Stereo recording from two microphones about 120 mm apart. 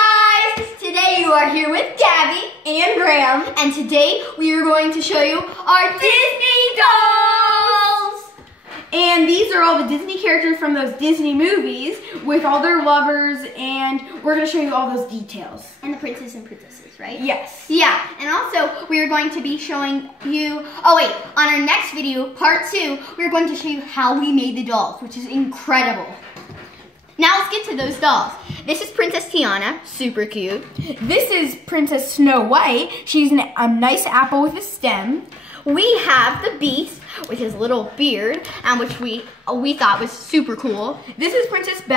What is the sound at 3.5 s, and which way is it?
A woman's voice, 15° left (ahead or behind).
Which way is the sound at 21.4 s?
10° left (ahead or behind).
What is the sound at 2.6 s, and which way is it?
A woman's voice, 25° right (ahead or behind).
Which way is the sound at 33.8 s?
30° right (ahead or behind).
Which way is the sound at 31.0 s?
35° right (ahead or behind).